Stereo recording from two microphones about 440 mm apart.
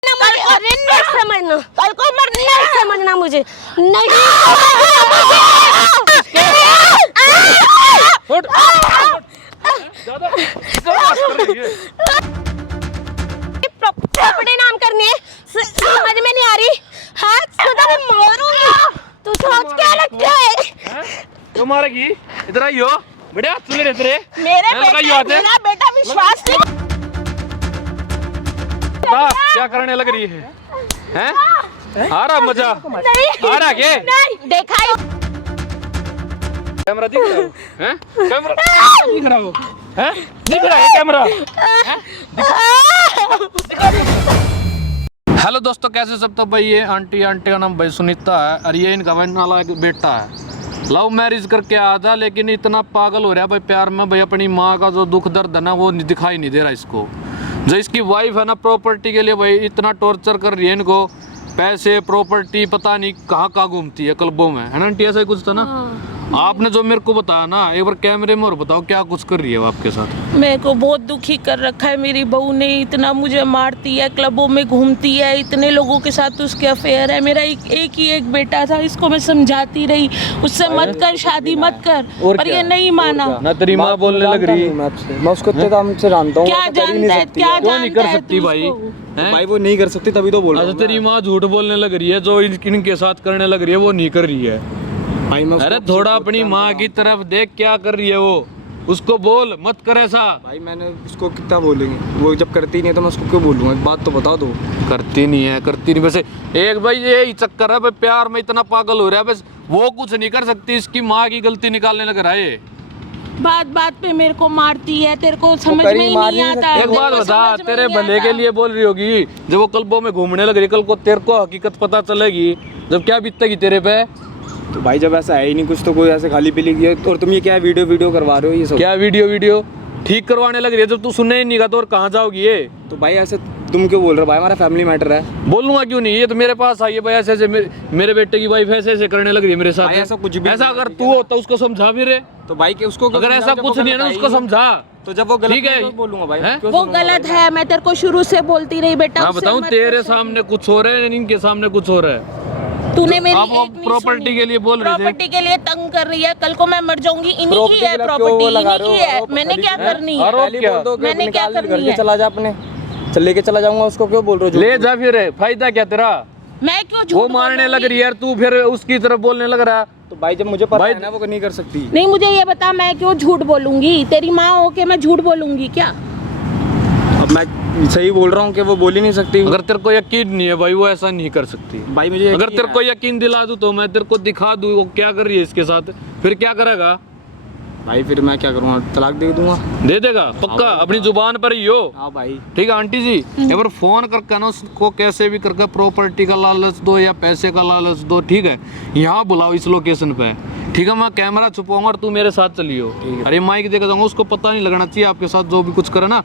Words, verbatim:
अरे नहीं समझना, कल को मर नहीं समझना मुझे, नहीं प्रॉपर्टी नाम करनी है, समझ में नहीं आ रही। हाँ सुधा मैं मारूंगी, तू सोच क्या लगता है? तुम्हारा की इधर आई हो बेटा, सुन ले तेरे मेरे बेटा बेटा विश्वास नहीं। क्या करने लग रही है? हैं? आ रहा मजा? आ रहा क्या? नहीं देखा ही। कैमरा दिख रहा हो? हैं? कैमरा दिख रहा हो? हैं? दिख रहा है कैमरा? हेलो दोस्तों, कैसे सब? तो भाई ये आंटी आंटी का नाम भाई सुनीता है और ये इनका भाई नाला बेटा है। लव मैरिज करके आया था, लेकिन इतना पागल हो रहा है भाई प्यार में, भाई अपनी माँ का जो दुख दर्द है ना वो दिखाई नहीं दे रहा इसको। जो इसकी वाइफ है ना प्रॉपर्टी के लिए भाई इतना टॉर्चर कर रही है इनको, पैसे प्रॉपर्टी पता नहीं कहाँ कहाँ घूमती है क्लबों में, है ना आंटी? ऐसा ही कुछ था ना? आपने जो मेरे को बताया ना, एक बार कैमरे में और बताओ क्या कुछ कर रही है वो आपके साथ? मेरे को बहुत दुखी कर रखा है मेरी बहू ने, इतना मुझे मारती है, क्लबों में घूमती है, इतने लोगों के साथ उसके अफेयर है। मेरा एक, एक ही एक बेटा था, इसको मैं समझाती रही उससे मत कर शादी मत कर, पर ये नहीं माना ना। तेरी माँ बोलने लग रही है मैं उसको जानता हूँ, क्या जानता है क्या नहीं कर सकती भाई भाई वो नहीं कर सकती तभी तो बोल रहा हूँ। तेरी माँ झूठ बोलने लग रही है, जो इनके साथ करने लग रही है वो नहीं कर रही है। अरे थोड़ा अपनी माँ की तरफ देख, क्या कर रही है वो, उसको बोल मत कर ऐसा। भाई मैंने उसको कितना बोलेंगे, वो जब करती नहीं है तो मैं उसको क्यों बोलूँगा? एक बात तो बता दो। करती नहीं है करती नहीं वैसे एक भाई यही चक्कर है भाई, प्यार में इतना पागल हो रहा है, बस वो कुछ नहीं कर सकती, इसकी माँ की गलती निकालने लग रहा है। बात बात पे मेरे को मारती है, तेरे को समझ में ही नहीं आता। एक बात बता, तेरे भले के लिए बोल रही होगी, जब वो क्लबों में घूमने लग रही कल को तेरे को हकीकत पता चलेगी जब क्या बीतेगी तेरे पे। तो भाई जब ऐसा है ही नहीं कुछ तो कोई ऐसे खाली पीली किया, और तुम ये क्या वीडियो वीडियो करवा रहे हो? ये सब क्या वीडियो वीडियो ठीक करवाने लग रही है? जब तू सुनने ही नहीं का तो और कहाँ जाओगी ये? तो भाई ऐसे तुम क्यों बोल रहे हो? भाई हमारा फैमिली मैटर है। बोलूंगा क्यों नहीं, ये तो मेरे पास आई है भाई, ऐसे ऐसे मेरे, मेरे बेटे की वाइफ ऐसे ऐसे करने लग रही है मेरे साथ। ऐसा कुछ भी ऐसा अगर तू होता उसको समझा भी रहे तो भाई के उसको अगर ऐसा कुछ नहीं है ना उसको समझा तो जब वो गलत है तो बोलूंगा भाई है? वो गलत है, मैं तेरे को शुरू से बोलती रही बेटा। मैं बताऊं तेरे सामने कुछ हो रहा है, इनके सामने कुछ हो रहा है। तूने मेरी एक प्रॉपर्टी के लिए बोल रही थी, प्रॉपर्टी के लिए तंग कर रही है, कल को मैं मर जाऊंगी, इन्हीं की है प्रॉपर्टी, इन्हीं की है, मैंने क्या करनी है? मैंने क्या करनी है? चला जा अपने, चल लेके चला जाऊंगा उसको, क्यों बोल रहे हो? ले जा फिर, फायदा क्या तेरा? मैं क्यों झूठ? वो मारने लग रही है, तू फिर उसकी तरफ बोलने लग रहा। तो भाई जब मुझे पता है ना वो नहीं कर सकती। नहीं मुझे ये बता, मैं क्यों झूठ बोलूंगी? तेरी माँ हो के मैं झूठ बोलूंगी क्या? अब मैं सही बोल रहा हूँ कि वो बोल ही नहीं सकती। अगर तेरे को यकीन नहीं है भाई वो ऐसा नहीं कर सकती भाई, मुझे अगर तेरे को यकीन दिला दूँ तो मैं तेरे को दिखा दूँ वो क्या कर रही है इसके साथ, फिर क्या करेगा भाई? फिर मैं क्या करूँगा? तलाक दे दूंगा। दे देगा पक्का? अपनी जुबान पर ही हो? हाँ भाई। ठीक है आंटी जी, एक बार फोन करके ना उसको कैसे भी करके प्रॉपर्टी का लालच दो या पैसे का लालच दो, ठीक है? यहाँ बुलाओ इस लोकेशन पे, ठीक है? मैं कैमरा छुपाऊंगा और तू मेरे साथ चलियो। अरे माइक देकर जाऊंगा, उसको पता नहीं लगना चाहिए आपके साथ जो भी कुछ करे ना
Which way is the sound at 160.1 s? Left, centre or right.
Centre.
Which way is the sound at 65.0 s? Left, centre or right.
Right.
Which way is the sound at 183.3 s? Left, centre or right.
Right.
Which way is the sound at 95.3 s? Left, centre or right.
Right.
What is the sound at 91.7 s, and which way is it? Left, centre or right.
Speech, right.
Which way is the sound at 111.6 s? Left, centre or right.
Right.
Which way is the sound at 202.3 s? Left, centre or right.
Right.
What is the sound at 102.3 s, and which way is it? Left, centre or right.
Speech, right.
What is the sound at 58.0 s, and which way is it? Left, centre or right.
Speech, right.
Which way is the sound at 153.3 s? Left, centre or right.
Right.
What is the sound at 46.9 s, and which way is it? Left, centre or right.
Speech, right.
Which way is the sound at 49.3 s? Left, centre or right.
Right.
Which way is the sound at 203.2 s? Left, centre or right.
Right.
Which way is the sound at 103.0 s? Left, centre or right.
Right.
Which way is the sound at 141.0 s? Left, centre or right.
Right.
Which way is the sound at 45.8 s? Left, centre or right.
Right.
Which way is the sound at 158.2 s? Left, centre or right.
Centre.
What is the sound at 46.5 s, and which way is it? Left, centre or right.
Speech, right.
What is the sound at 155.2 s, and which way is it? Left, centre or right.
Speech, right.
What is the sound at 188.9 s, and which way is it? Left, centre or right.
Speech, right.